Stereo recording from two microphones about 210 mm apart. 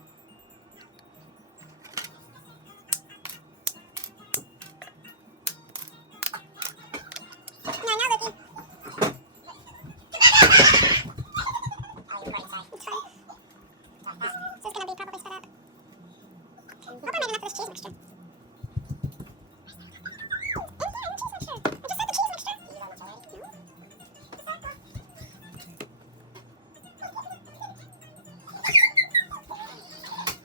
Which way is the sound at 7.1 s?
10° right (ahead or behind).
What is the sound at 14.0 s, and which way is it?
Dog, 20° right (ahead or behind).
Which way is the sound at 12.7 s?
Centre (ahead or behind).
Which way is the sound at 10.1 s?
20° right (ahead or behind).